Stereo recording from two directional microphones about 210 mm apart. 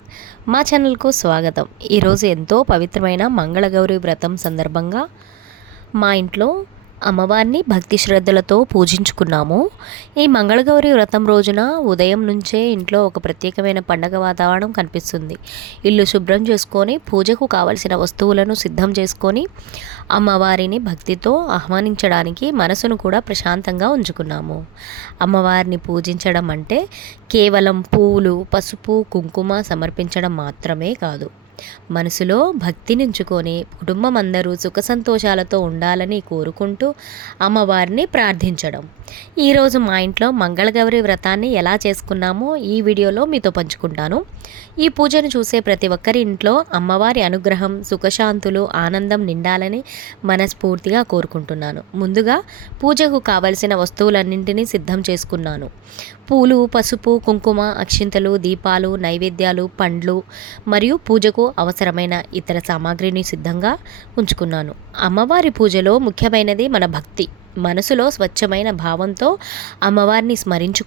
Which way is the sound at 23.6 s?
50° right (ahead or behind).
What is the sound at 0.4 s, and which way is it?
A woman's voice, 40° right (ahead or behind).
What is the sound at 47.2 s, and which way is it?
Speech, 45° right (ahead or behind).